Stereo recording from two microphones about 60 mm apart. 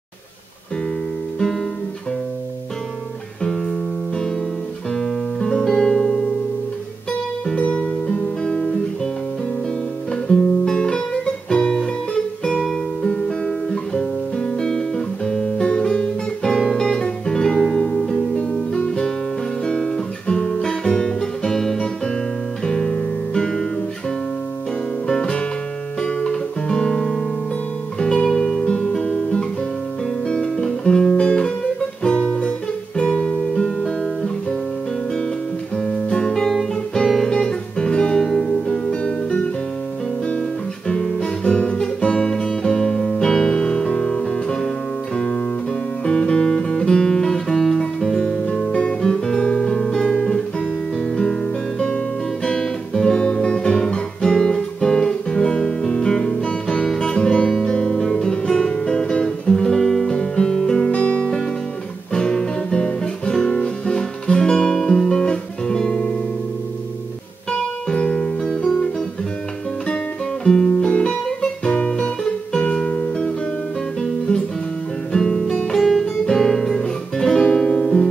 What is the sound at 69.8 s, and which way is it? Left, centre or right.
Guitar, centre.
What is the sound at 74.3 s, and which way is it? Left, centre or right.
Music, centre.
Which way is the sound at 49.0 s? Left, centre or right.
Centre.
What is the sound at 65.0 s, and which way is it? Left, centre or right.
Guitar, centre.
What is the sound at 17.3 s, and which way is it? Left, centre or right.
Music, centre.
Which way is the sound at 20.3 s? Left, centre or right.
Centre.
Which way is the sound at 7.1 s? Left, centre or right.
Centre.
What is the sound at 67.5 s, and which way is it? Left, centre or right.
Music, centre.